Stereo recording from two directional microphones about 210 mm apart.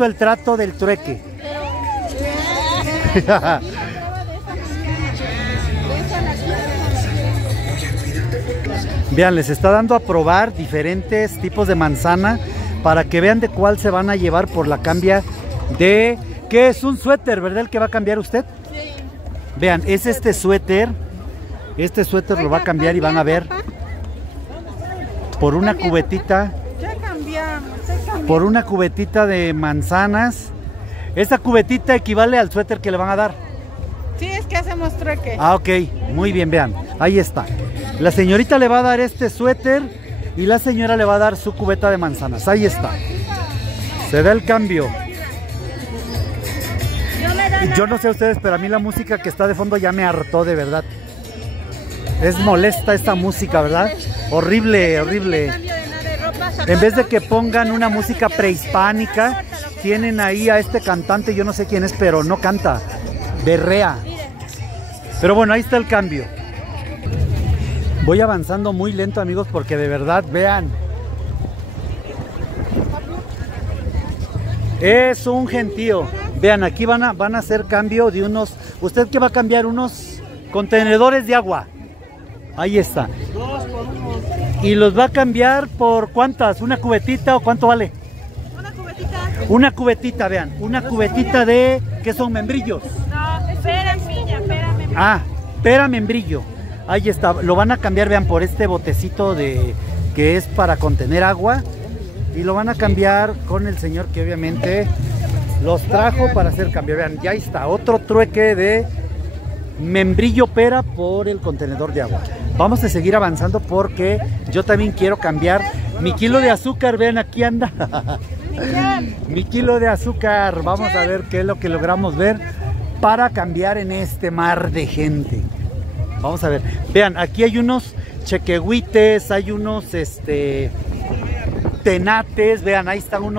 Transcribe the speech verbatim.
el trato del trueque. Vean, les está dando a probar diferentes tipos de manzana para que vean de cuál se van a llevar por la cambia de... ¿Qué es? Un suéter, ¿verdad? El que va a cambiar usted. Sí. Vean, es este suéter. Este suéter Oiga, lo va a cambiar y van a ver. Por una cubetita. Ya cambiamos, ya cambiamos. Por una cubetita de manzanas. Esta cubetita equivale al suéter que le van a dar. Sí, es que hacemos trueque. Ah, ok. Muy bien, vean. Ahí está. La señorita le va a dar este suéter y la señora le va a dar su cubeta de manzanas. Ahí está. Se da el cambio. Yo no sé a ustedes, pero a mí la música que está de fondo ya me hartó de verdad. Es molesta esta música, ¿verdad? Horrible, horrible. En vez de que pongan una música prehispánica, tienen ahí a este cantante, yo no sé quién es, pero no canta. Berrea. Pero bueno, ahí está el cambio. Voy avanzando muy lento, amigos, porque de verdad, vean. Es un gentío. Vean, aquí van a, van a hacer cambio de unos... ¿Usted qué va a cambiar? Unos contenedores de agua. Ahí está. Dos por uno. ¿Y los va a cambiar por cuántas? ¿Una cubetita o cuánto vale? Una cubetita. Una cubetita, vean. Una cubetita de... ¿Qué son? ¿Membrillos? No, pera en piña, pera membrillo. Ah, pera membrillo. Ahí está. Lo van a cambiar, vean, por este botecito de que es para contener agua. Y lo van a cambiar con el señor que obviamente los trajo para hacer cambio. Vean, ya está. Otro trueque de membrillo pera por el contenedor de agua. Vamos a seguir avanzando porque yo también quiero cambiar mi kilo de azúcar. Vean, aquí anda. Mi kilo de azúcar. Vamos a ver qué es lo que logramos ver para cambiar en este mar de gente. Vamos a ver. Vean, aquí hay unos chequehuites, hay unos este tenates. Vean, ahí están unos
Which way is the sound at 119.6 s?
10° right (ahead or behind).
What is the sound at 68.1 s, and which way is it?
Speech, 20° left (ahead or behind).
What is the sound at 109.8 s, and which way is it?
Speech, centre (ahead or behind).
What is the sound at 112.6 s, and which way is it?
Speech, centre (ahead or behind).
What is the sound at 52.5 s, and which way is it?
Speech, 10° right (ahead or behind).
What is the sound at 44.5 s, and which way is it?
Speech, 5° right (ahead or behind).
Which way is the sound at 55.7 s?
55° left (ahead or behind).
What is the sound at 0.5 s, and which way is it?
Speech, 20° right (ahead or behind).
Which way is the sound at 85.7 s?
5° right (ahead or behind).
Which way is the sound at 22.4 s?
5° right (ahead or behind).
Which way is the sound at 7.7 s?
55° left (ahead or behind).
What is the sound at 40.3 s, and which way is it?
Speech, 20° left (ahead or behind).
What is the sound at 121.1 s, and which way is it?
Speech, 5° left (ahead or behind).